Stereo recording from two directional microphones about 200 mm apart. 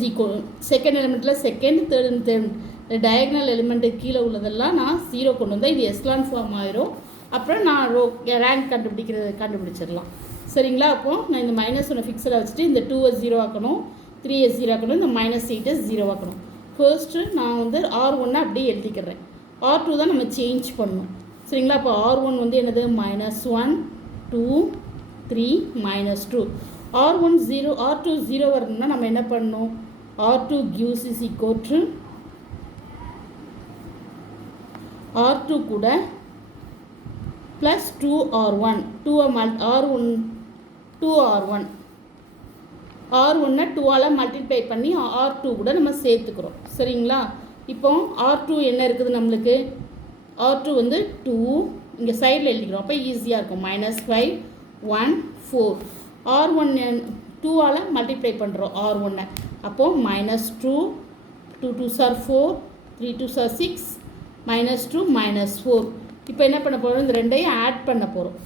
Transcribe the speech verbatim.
Equal second எலிமெண்ட்டில் second third third diagonal element கீழே உள்ளதெல்லாம் நான் ஜீரோ கொண்டு வந்தால் இது எஸ்லான் ஃபார்ம் ஆயிரும். அப்புறம் நான் ரோ ரேங்க் கண்டுபிடிக்கிறது கண்டுபிடிச்சிடலாம். சரிங்களா? அப்போது நான் இந்த மைனஸ் ஒன்று ஃபிக்ஸடாக வச்சுட்டு இந்த டூவை ஜீரோ ஆக்கணும், த்ரீயை ஜீரோ ஆக்கணும், இந்த மைனஸ் எயிட்டை ஜீரோ ஆக்கணும். ஃபர்ஸ்ட்டு நான் வந்து ஆர் ஒன்னை அப்படியே எழுதிக்கிறேன். ஆர் டூ தான் நம்ம சேஞ்ச் பண்ணணும். சரிங்களா? அப்போ ஆர் ஒன் வந்து என்னது minus one two three minus two. R one zero R two zero வரணும்னா நம்ம என்ன பண்ணணும்? R two gives is equal to R two கூட ப்ளஸ் டூ ஆர் ஒன் டூவை மல் R one two R one R ஒன்னை டூவால் மல்டிப்ளை பண்ணி R two கூட நம்ம சேர்த்துக்கிறோம். சரிங்களா? இப்போ ஆர் டூ என்ன இருக்குது நம்மளுக்கு? ஆர் டூ வந்து டூ இங்கே சைடில் எழுதிக்கிறோம். அப்போ ஈஸியாக இருக்கும். Minus five one four. R one டூவால் மல்டிப்ளை பண்ணுறோம் ஆர் ஒன்னை. அப்போது minus two two two sir four three two sir six minus two minus four. இப்போ என்ன பண்ண போகிறோம்? இந்த ரெண்டையும் ஆட் பண்ண போகிறோம்.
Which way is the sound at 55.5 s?
65° left (ahead or behind).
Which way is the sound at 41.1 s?
35° left (ahead or behind).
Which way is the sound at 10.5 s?
35° left (ahead or behind).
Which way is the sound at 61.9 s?
30° left (ahead or behind).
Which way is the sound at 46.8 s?
35° left (ahead or behind).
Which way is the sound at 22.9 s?
35° left (ahead or behind).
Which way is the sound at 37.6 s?
35° left (ahead or behind).